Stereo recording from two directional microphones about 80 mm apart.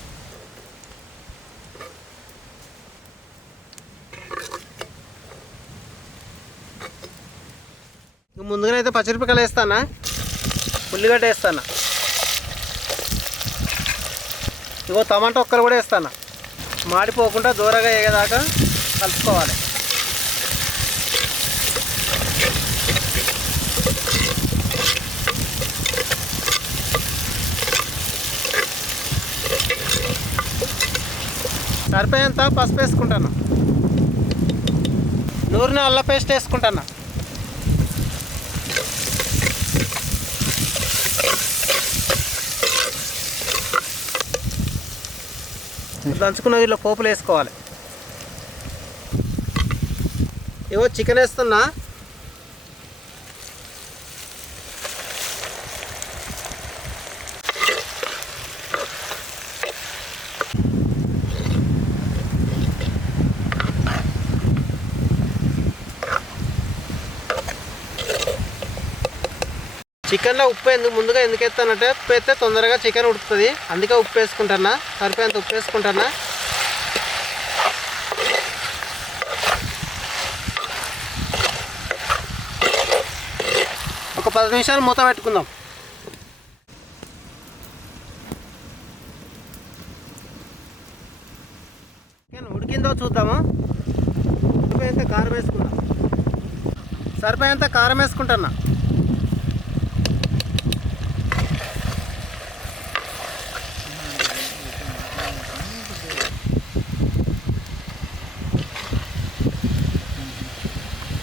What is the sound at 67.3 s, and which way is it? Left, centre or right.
Tick, centre.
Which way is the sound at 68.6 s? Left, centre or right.
Centre.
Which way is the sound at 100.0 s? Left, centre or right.
Centre.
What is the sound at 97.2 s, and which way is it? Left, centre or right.
Speech, left.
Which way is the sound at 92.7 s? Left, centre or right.
Left.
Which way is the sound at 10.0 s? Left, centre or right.
Centre.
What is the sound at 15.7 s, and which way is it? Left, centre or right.
Speech, centre.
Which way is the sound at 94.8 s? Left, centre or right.
Left.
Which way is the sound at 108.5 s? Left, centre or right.
Centre.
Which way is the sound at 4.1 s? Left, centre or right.
Centre.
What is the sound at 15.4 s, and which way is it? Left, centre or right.
Speech, centre.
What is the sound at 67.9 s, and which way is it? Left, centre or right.
Burping, centre.